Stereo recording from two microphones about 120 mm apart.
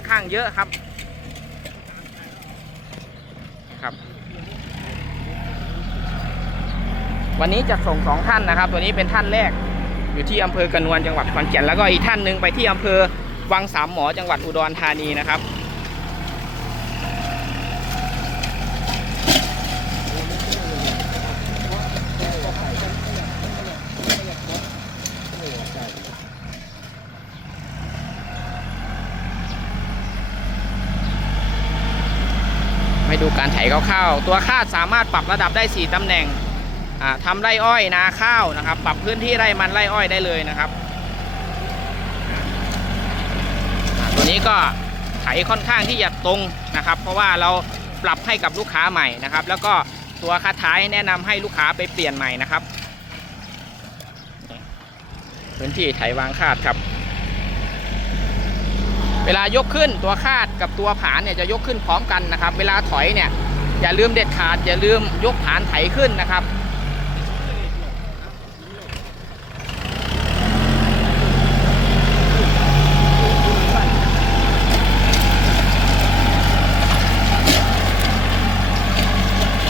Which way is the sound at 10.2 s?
25° right (ahead or behind).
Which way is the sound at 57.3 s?
65° left (ahead or behind).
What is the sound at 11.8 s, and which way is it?
Speech, centre (ahead or behind).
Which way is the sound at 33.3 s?
5° right (ahead or behind).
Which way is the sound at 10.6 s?
15° right (ahead or behind).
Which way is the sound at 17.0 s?
Centre (ahead or behind).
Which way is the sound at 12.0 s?
15° right (ahead or behind).